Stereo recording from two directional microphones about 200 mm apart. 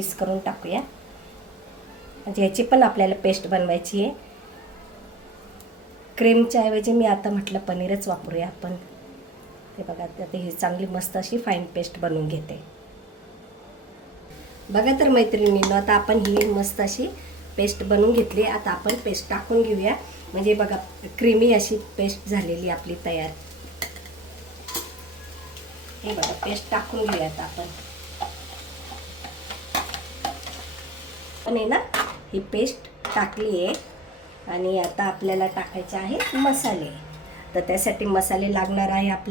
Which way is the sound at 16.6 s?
50° right (ahead or behind).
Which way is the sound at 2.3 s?
40° right (ahead or behind).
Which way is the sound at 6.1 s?
40° right (ahead or behind).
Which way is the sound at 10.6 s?
45° right (ahead or behind).